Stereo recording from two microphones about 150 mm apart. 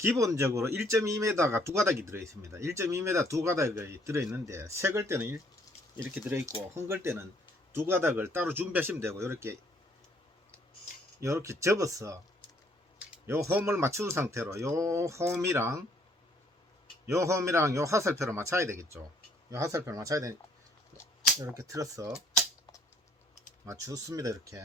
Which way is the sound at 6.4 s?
15° right (ahead or behind).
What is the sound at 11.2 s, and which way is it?
Speech, 20° right (ahead or behind).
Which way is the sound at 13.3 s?
15° right (ahead or behind).